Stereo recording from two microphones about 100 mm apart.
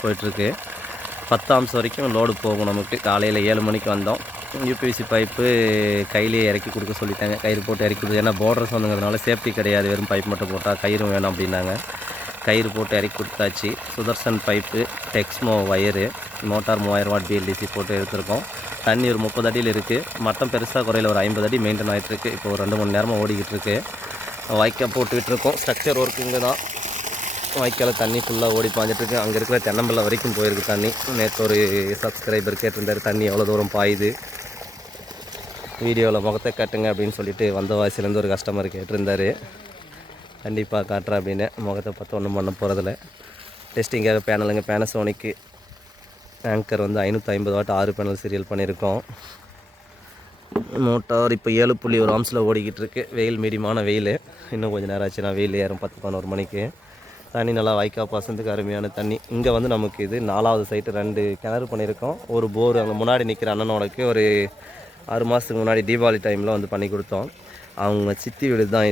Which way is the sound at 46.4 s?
5° right (ahead or behind).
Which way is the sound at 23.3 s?
20° right (ahead or behind).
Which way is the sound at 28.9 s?
40° right (ahead or behind).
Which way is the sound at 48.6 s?
20° right (ahead or behind).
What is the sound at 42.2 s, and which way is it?
Speech, 15° right (ahead or behind).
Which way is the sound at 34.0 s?
30° right (ahead or behind).